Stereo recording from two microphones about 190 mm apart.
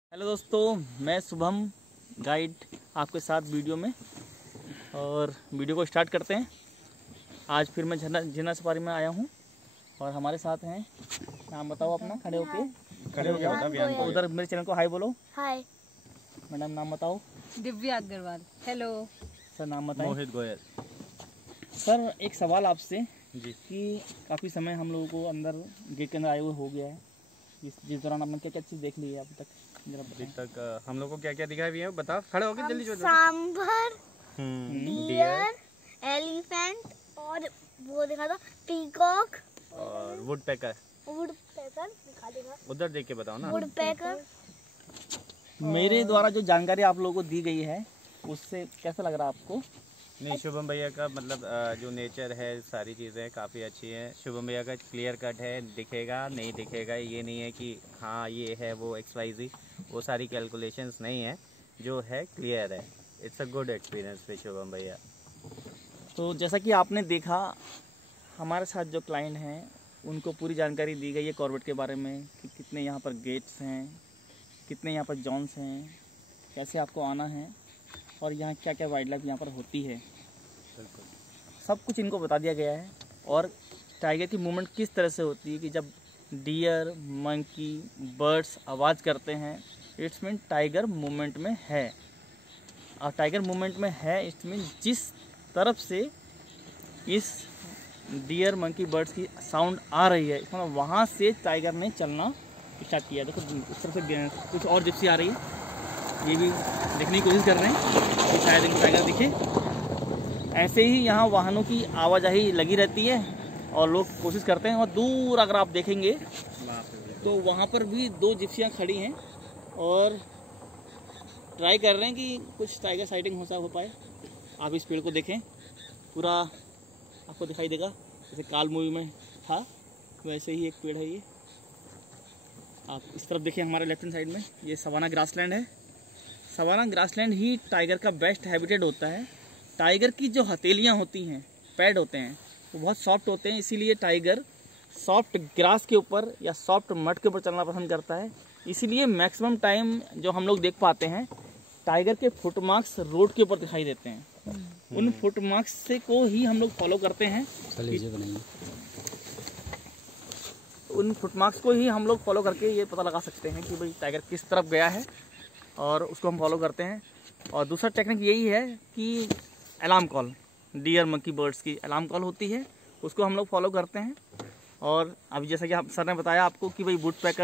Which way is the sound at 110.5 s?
15° left (ahead or behind).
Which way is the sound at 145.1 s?
30° right (ahead or behind).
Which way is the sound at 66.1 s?
25° left (ahead or behind).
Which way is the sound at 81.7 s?
10° left (ahead or behind).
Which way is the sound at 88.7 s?
Centre (ahead or behind).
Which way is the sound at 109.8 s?
15° left (ahead or behind).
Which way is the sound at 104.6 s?
60° left (ahead or behind).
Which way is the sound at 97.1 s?
Centre (ahead or behind).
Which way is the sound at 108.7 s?
30° right (ahead or behind).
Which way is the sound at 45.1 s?
25° left (ahead or behind).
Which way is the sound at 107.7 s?
25° right (ahead or behind).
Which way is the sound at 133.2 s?
40° right (ahead or behind).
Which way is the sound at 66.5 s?
15° left (ahead or behind).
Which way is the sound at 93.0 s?
Centre (ahead or behind).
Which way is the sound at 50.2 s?
20° right (ahead or behind).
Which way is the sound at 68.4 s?
5° right (ahead or behind).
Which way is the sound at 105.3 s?
10° right (ahead or behind).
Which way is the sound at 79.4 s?
50° left (ahead or behind).